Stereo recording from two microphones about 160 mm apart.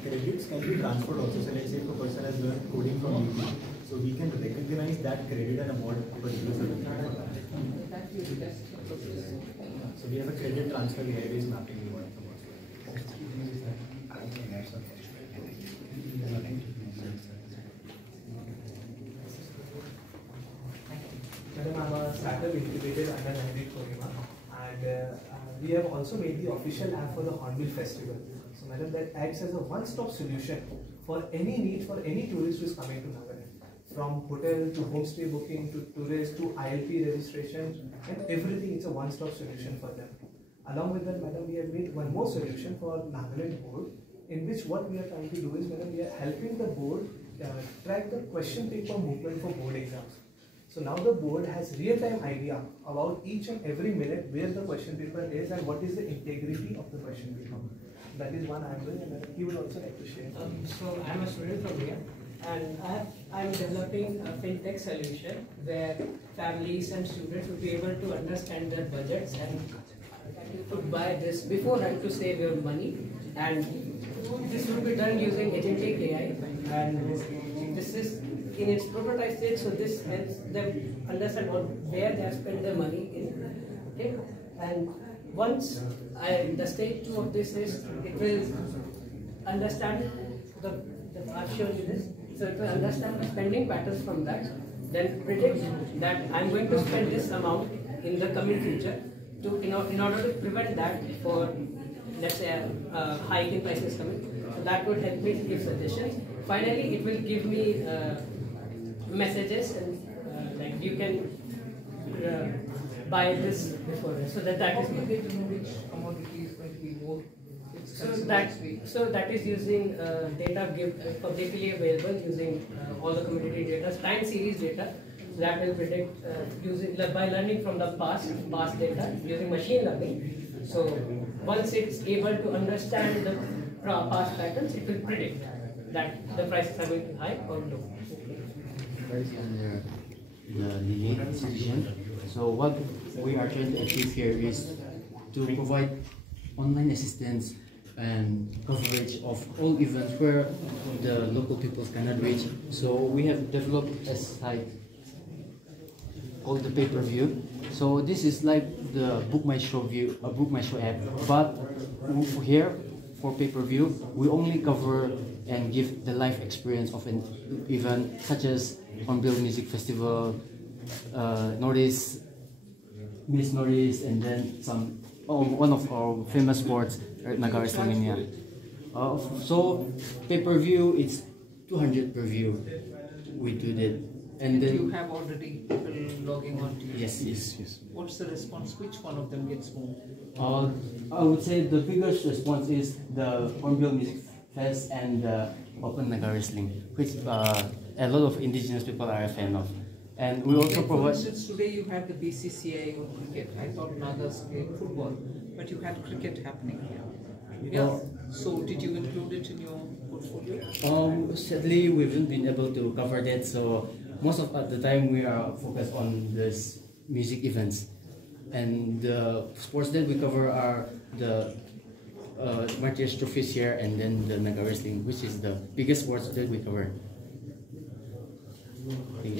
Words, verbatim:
Credits can be transferred also. So let's say if a person has learned coding from YouTube, so we can recognize that credit and award particular certificate. So we have a credit transfer database mapping we want from also. Madam, I'm a startup integrated under Navneet Kohima, and uh, uh, we have also made the official app for the Hornbill Festival. So, madam, that acts as a one-stop solution for any need for any tourist who is coming to Nagaland, from hotel to homestay booking to tourist to I L P registration and everything. It's a one-stop solution for them. Along with that, madam, we have made one more solution for Nagaland board, in which what we are trying to do is, madam, we are helping the board uh, track the question paper movement for board exams. So now the board has real-time idea about each and every minute where the question paper is and what is the integrity of the question paper. That is one I am doing, and he would also like to share. Um, so I am a student from here, and I am developing a fintech solution where families and students will be able to understand their budgets and to buy this before and to save your money. And this will be done using agentic A I, and this is in its prototype stage, so this helps them understand what, where they have spent their money in. Okay, and once I, the stage two of this is, it will understand the, the I've shown you this, so it will understand the spending patterns from that, then predict that I'm going to spend this amount in the coming future to in, in order to prevent that for, let's say, a, a hike in prices coming. So that would help me to give suggestions. Finally, it will give me uh, messages and uh, like you can uh, buy this before this. So that that is which commodity is going to be more. So that so that is using uh, data give, uh, publicly available using uh, all the commodity data, time series data that will predict uh, using by learning from the past past data using machine learning. So once it's able to understand the past patterns, it will predict that the prices are going to high or low. And uh, the delayed decision. So what we are trying to achieve here is to provide online assistance and coverage of all events where the local people cannot reach. So we have developed a site called the pay-per-view. So this is like the Book My Show view, a Book My Show app, but here for pay-per-view we only cover and give the live experience of an event such as Hornbill Music Festival, uh, Northeast, Miss Northeast, and then some oh, one of our famous sports, Nagara Slovenia. Uh, so pay-per-view it's two hundred per view. We do that, and then you have already people logging on to you. Yes, yes, yes. What's the response? Which one of them gets more? Uh, I would say the biggest response is the Hornbill Music Fest and the Open Nagara Wrestling, which uh, a lot of indigenous people are a fan of. And we also provide... For instance, today you had the B C C I on cricket. I thought Nagas played football, but you had cricket happening here. Yeah. Uh, so did you include it in your portfolio? Um, sadly, we haven't been able to cover that. So most of the time we are focused on this music events. And the sports that we cover are the uh, Martyrs Trophies here and then the Nagara Wrestling, which is the biggest sports that we cover. Thank you.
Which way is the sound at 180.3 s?
40° left (ahead or behind).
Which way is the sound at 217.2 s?
80° left.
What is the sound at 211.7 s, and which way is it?
Speech, 90° left.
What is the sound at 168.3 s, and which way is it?
A man's voice, 25° left (ahead or behind).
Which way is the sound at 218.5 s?
90° left.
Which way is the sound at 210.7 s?
60° left (ahead or behind).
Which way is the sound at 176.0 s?
10° left (ahead or behind).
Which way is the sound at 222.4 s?
90° left.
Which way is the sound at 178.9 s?
25° left (ahead or behind).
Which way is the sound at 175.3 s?
25° left (ahead or behind).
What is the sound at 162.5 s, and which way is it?
A man's voice, 20° left (ahead or behind).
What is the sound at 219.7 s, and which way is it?
Speech, 70° left (ahead or behind).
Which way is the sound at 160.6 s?
20° left (ahead or behind).